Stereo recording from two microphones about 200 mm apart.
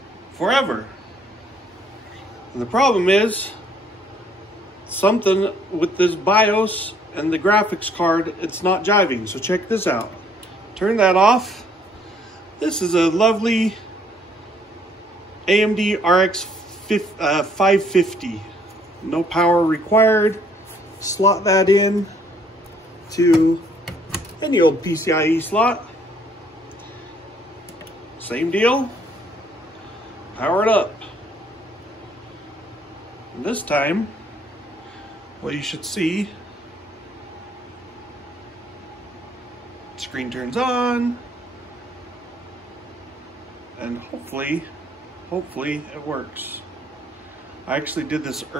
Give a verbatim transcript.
forever. And the problem is something with this BIOS and the graphics card, it's not jiving. So check this out. Turn that off. This is a lovely A M D R X five fifty. No power required. Slot that in to any old P C I E slot. Same deal. Power it up. And this time, what you should see, screen turns on, and hopefully, hopefully it works. I actually did this earlier.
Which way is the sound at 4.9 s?
10° left (ahead or behind).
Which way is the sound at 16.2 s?
5° left (ahead or behind).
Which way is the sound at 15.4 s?
Centre (ahead or behind).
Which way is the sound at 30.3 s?
10° left (ahead or behind).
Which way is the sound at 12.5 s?
5° left (ahead or behind).